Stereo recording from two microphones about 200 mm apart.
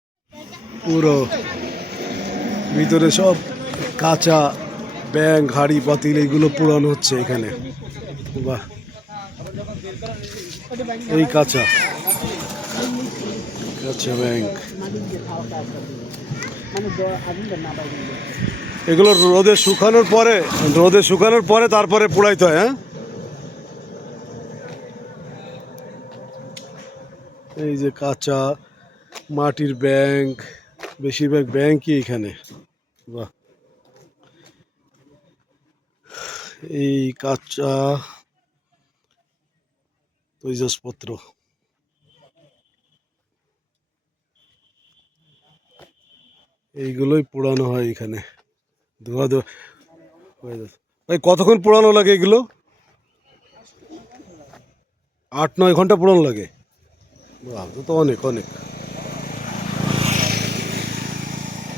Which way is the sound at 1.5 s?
50° right (ahead or behind).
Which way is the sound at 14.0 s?
Centre (ahead or behind).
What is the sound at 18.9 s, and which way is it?
Speech, 20° right (ahead or behind).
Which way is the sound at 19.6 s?
5° left (ahead or behind).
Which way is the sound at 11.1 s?
10° right (ahead or behind).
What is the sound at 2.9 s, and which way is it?
A man's voice, 5° right (ahead or behind).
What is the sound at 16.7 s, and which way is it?
Speech, 40° left (ahead or behind).